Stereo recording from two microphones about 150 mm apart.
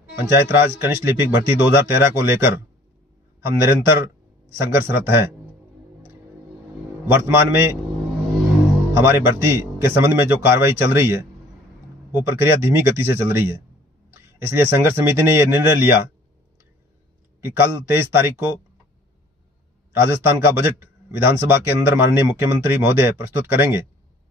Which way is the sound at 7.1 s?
15° right (ahead or behind).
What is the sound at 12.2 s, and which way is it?
A man's voice, 15° right (ahead or behind).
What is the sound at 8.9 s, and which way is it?
A man's voice, 15° right (ahead or behind).